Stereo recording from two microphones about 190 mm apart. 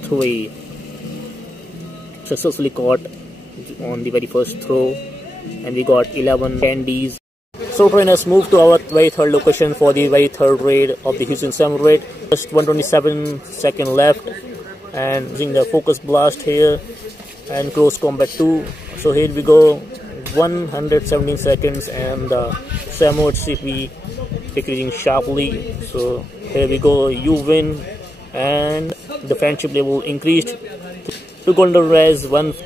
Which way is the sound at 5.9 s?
10° left (ahead or behind).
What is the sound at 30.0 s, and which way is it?
A man's voice, 50° right (ahead or behind).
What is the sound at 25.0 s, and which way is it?
A man's voice, 10° left (ahead or behind).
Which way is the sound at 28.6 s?
15° left (ahead or behind).